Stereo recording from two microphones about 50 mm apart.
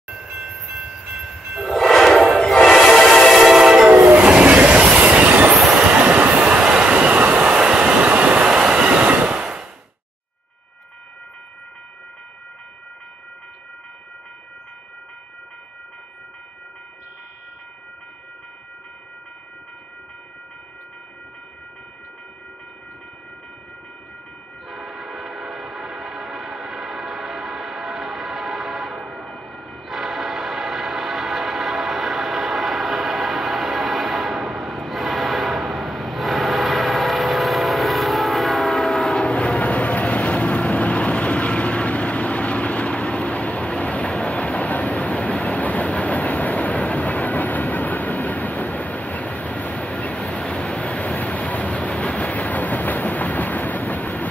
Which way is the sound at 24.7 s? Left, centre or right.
Centre.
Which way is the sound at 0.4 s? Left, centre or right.
Centre.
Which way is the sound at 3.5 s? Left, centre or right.
Centre.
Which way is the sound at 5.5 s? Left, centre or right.
Centre.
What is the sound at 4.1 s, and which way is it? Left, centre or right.
Train, right.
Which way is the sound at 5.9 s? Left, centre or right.
Right.